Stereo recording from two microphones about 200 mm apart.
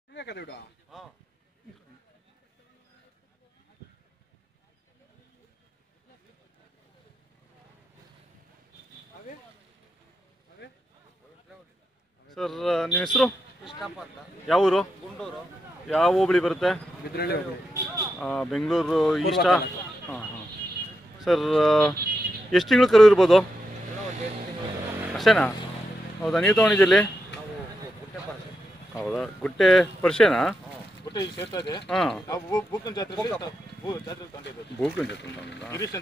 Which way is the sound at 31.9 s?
5° left (ahead or behind).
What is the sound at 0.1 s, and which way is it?
Speech, 60° left (ahead or behind).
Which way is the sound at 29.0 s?
5° left (ahead or behind).